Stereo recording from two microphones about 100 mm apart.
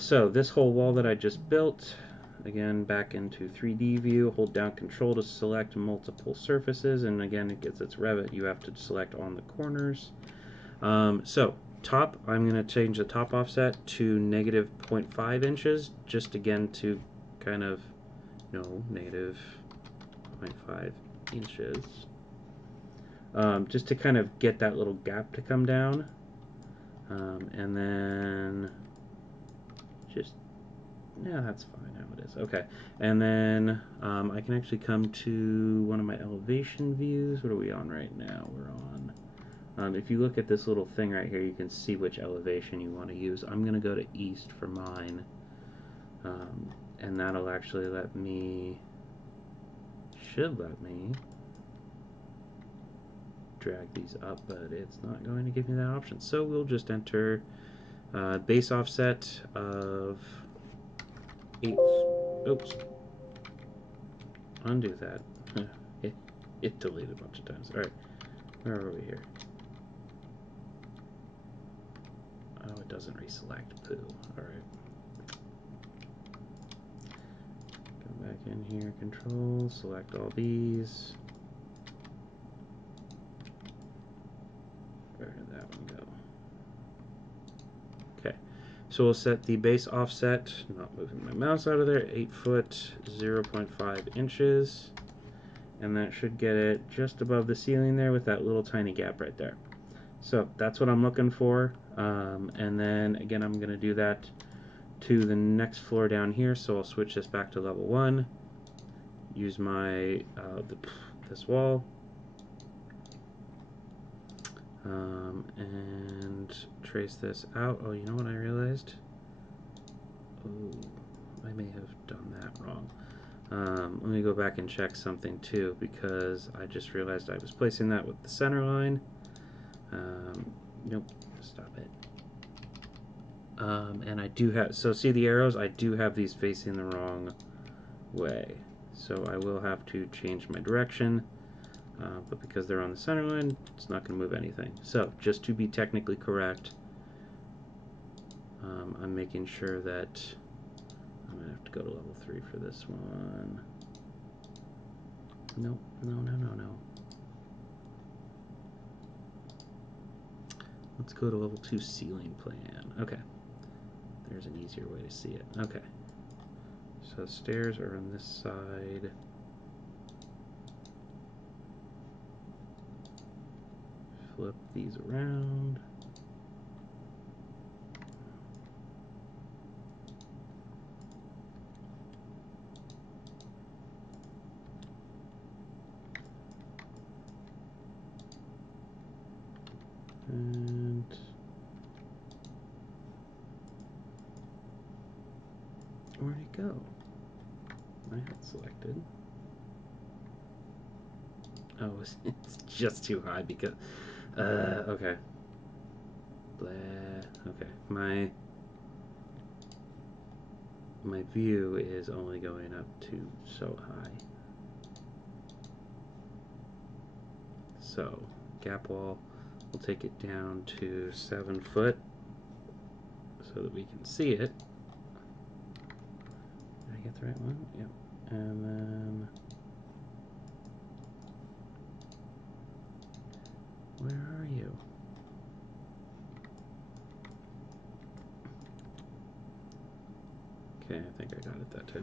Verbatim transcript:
So this whole wall that I just built, again back into three D view, hold down control to select multiple surfaces, and again it gets its Revit, you have to select on the corners. Um, so top, I'm going to change the top offset to negative zero point five inches, just again to kind of, no, negative zero point five inches, um, just to kind of get that little gap to come down, um, and then just, yeah, that's fine how it is. Okay, and then um, I can actually come to one of my elevation views. What are we on right now? We're on, um, if you look at this little thing right here, you can see which elevation you want to use. I'm going to go to east for mine, um, and that'll actually let me, should let me drag these up, but it's not going to give me that option. So we'll just enter uh, base offset of eight. Oops. Undo that. It, it deleted a bunch of times. Alright. Where are we here? Oh, it doesn't reselect. Poo. Alright. Go back in here. Control. Select all these. Where did that one go? Okay. So we'll set the base offset, not moving my mouse out of there, eight foot, zero point five inches, and that should get it just above the ceiling there with that little tiny gap right there. So that's what I'm looking for, um, and then again I'm going to do that to the next floor down here, so I'll switch this back to level one, use my uh, the, this wall, Um, and trace this out. Oh, you know what I realized? Oh, I may have done that wrong. Um, let me go back and check something too, because I just realized I was placing that with the center line. Um, nope, stop it. Um, and I do have, so see the arrows? I do have these facing the wrong way. So I will have to change my direction. Uh, but because they're on the center line, it's not going to move anything. So, just to be technically correct, um, I'm making sure that I'm going to have to go to level three for this one. No, no, no, no, no. Let's go to level two ceiling plan. Okay. There's an easier way to see it. Okay. So, stairs are on this side. Flip these around. And where'd it go? I had selected. Oh, it's just too high because Uh, okay. Blah. Okay. My my view is only going up to so high. So, gap wall, we'll take it down to seven foot so that we can see it. Did I get the right one? Yep. And then where are you? Okay, I think I got it that time.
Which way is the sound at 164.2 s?
5° left (ahead or behind).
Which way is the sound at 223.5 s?
5° left (ahead or behind).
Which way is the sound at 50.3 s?
10° left (ahead or behind).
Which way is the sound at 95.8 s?
10° left (ahead or behind).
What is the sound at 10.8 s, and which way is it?
Speech, 5° left (ahead or behind).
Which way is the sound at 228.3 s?
10° left (ahead or behind).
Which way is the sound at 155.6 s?
10° left (ahead or behind).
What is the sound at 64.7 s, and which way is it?
Speech, 5° left (ahead or behind).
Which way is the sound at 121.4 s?
5° left (ahead or behind).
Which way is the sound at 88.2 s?
10° left (ahead or behind).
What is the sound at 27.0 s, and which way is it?
Speech, 10° left (ahead or behind).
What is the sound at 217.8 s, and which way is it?
Speech, centre (ahead or behind).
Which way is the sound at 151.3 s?
5° left (ahead or behind).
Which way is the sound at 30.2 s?
15° left (ahead or behind).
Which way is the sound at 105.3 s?
10° left (ahead or behind).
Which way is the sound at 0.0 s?
10° left (ahead or behind).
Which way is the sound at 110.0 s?
Centre (ahead or behind).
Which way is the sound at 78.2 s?
10° left (ahead or behind).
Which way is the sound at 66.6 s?
5° left (ahead or behind).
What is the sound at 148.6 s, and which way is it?
Speech, 5° left (ahead or behind).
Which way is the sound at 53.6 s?
10° left (ahead or behind).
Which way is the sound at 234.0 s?
Centre (ahead or behind).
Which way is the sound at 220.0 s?
Centre (ahead or behind).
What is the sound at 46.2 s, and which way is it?
Speech, 10° left (ahead or behind).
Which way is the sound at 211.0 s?
Centre (ahead or behind).